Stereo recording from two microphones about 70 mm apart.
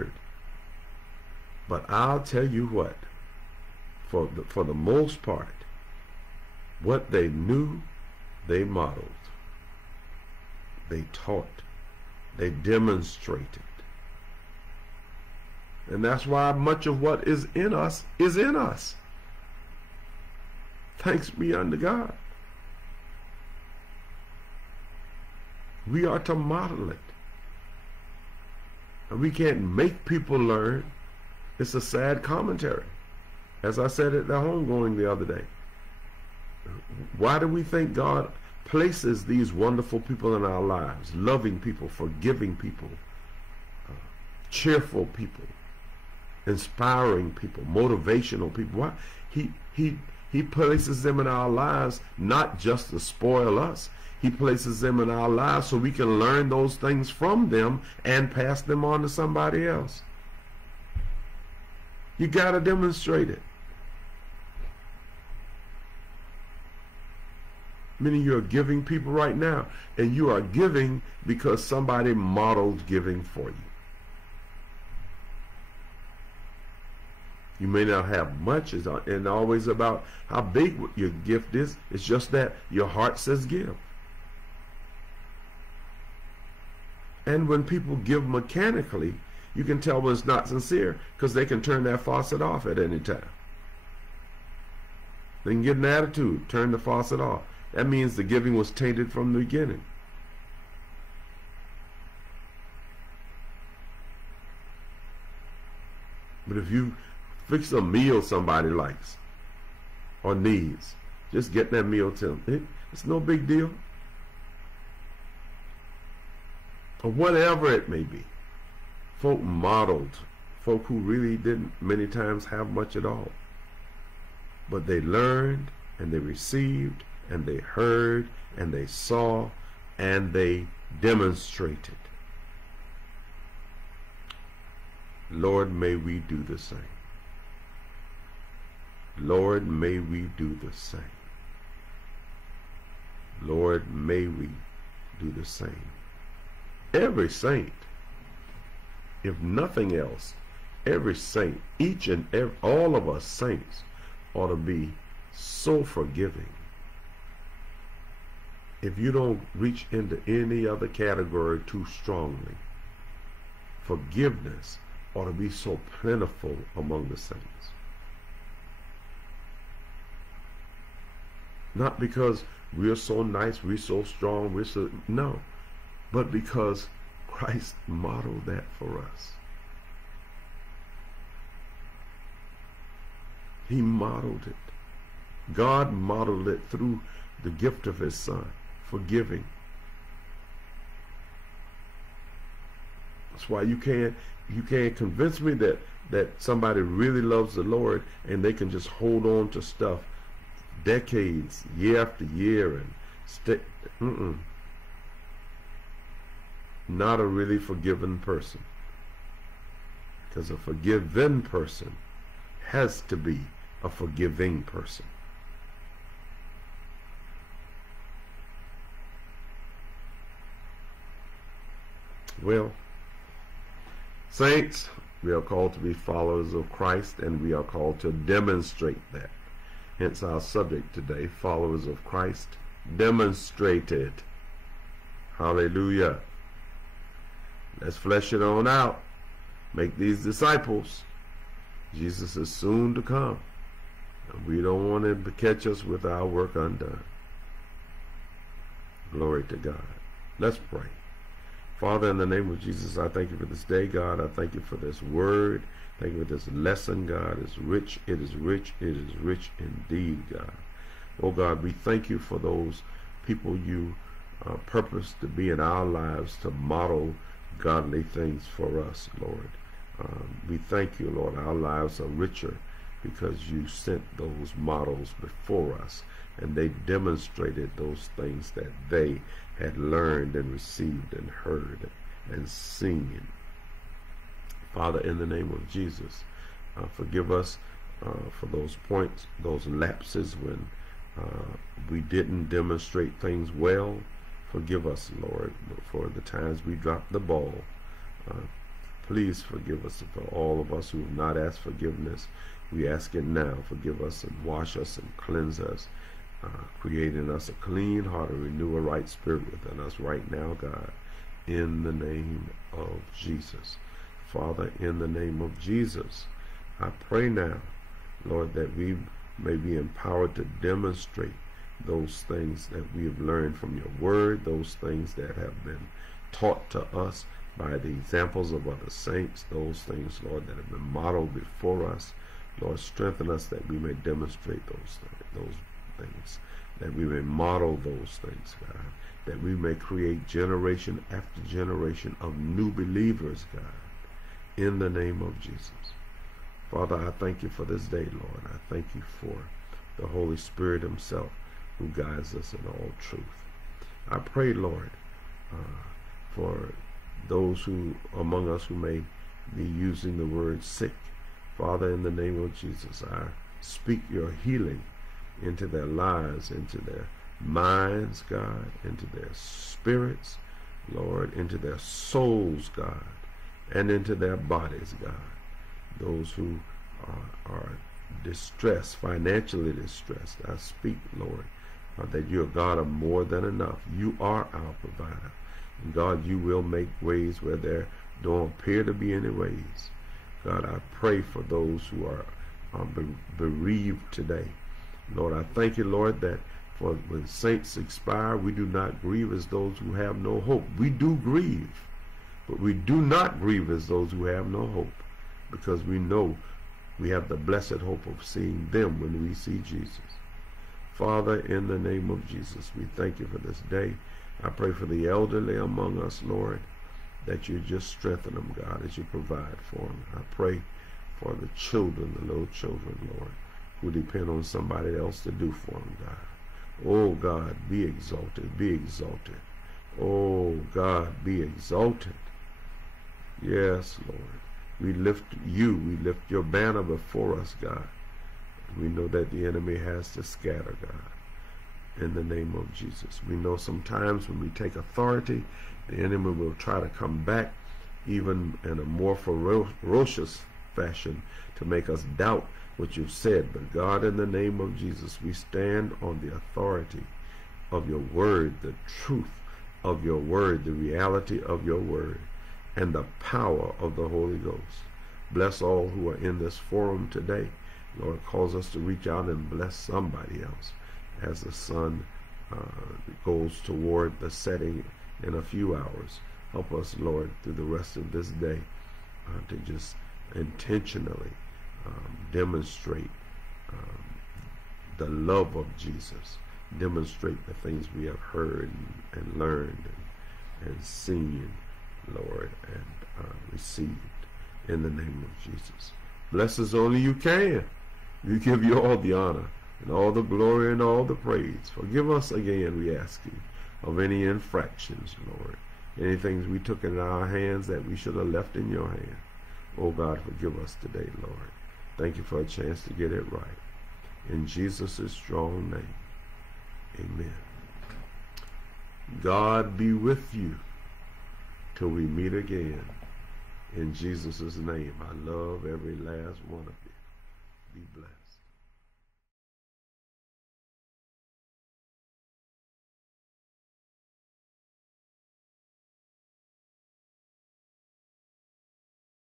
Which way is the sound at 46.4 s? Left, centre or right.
Centre.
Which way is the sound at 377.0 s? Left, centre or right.
Centre.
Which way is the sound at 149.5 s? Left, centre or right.
Centre.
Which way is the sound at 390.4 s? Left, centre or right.
Centre.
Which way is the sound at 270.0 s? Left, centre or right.
Centre.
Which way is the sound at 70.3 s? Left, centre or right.
Centre.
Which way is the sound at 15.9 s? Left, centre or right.
Centre.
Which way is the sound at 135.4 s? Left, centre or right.
Centre.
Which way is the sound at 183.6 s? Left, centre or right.
Centre.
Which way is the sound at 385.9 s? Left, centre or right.
Centre.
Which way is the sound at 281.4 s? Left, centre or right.
Centre.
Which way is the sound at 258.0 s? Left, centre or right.
Centre.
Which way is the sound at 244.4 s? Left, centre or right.
Centre.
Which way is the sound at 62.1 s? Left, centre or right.
Centre.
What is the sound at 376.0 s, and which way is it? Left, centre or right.
Speech, centre.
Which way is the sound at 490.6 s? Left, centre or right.
Right.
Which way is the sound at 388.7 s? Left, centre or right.
Centre.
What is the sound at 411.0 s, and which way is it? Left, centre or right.
Speech, centre.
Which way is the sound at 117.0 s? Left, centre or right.
Centre.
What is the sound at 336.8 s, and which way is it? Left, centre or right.
Speech, centre.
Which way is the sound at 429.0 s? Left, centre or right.
Right.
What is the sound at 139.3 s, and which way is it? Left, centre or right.
Speech, centre.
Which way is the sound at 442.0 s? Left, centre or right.
Centre.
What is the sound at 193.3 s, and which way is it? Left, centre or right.
Speech, centre.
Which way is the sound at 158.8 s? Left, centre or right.
Centre.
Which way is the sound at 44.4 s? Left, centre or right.
Centre.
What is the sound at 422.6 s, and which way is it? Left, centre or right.
Speech, centre.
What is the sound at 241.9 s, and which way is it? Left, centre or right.
Speech, centre.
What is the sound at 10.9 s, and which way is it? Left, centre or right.
A man's voice, centre.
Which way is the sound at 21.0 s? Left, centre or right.
Centre.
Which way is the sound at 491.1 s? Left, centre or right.
Centre.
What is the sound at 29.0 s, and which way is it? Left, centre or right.
Speech, centre.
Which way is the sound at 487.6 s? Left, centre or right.
Centre.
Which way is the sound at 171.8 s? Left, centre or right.
Centre.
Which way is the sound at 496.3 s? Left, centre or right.
Centre.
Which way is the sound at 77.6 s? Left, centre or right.
Centre.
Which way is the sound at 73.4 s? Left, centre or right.
Centre.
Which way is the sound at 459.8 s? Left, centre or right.
Centre.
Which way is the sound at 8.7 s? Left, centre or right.
Centre.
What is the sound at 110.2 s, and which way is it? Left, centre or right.
Speech, centre.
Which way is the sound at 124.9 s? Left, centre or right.
Centre.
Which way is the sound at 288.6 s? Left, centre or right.
Centre.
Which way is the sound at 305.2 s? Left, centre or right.
Centre.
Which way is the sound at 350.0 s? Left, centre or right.
Centre.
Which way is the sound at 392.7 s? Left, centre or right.
Centre.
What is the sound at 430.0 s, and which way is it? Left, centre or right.
Speech, centre.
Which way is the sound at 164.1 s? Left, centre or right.
Centre.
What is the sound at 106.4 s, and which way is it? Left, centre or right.
Speech, centre.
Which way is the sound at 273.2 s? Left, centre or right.
Centre.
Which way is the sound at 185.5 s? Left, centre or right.
Centre.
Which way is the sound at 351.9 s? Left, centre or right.
Centre.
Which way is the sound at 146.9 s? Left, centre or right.
Centre.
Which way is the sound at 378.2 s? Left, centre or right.
Centre.